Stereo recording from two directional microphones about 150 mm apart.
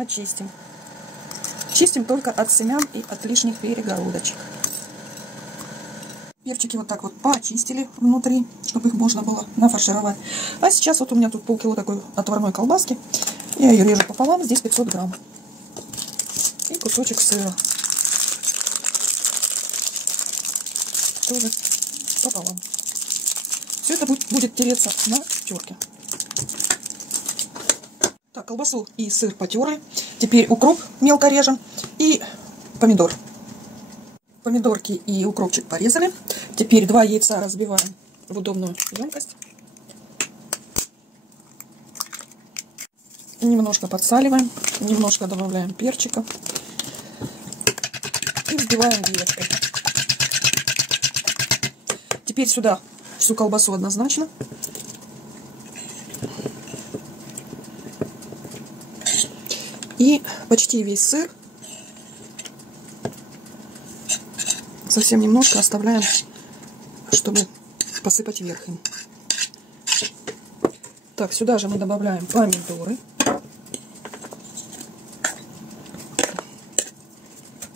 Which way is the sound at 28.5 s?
40° right (ahead or behind).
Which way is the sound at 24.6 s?
30° right (ahead or behind).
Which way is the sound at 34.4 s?
25° right (ahead or behind).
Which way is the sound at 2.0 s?
25° right (ahead or behind).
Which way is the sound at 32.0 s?
25° right (ahead or behind).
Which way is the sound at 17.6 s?
90° left.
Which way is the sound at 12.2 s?
35° right (ahead or behind).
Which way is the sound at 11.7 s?
20° right (ahead or behind).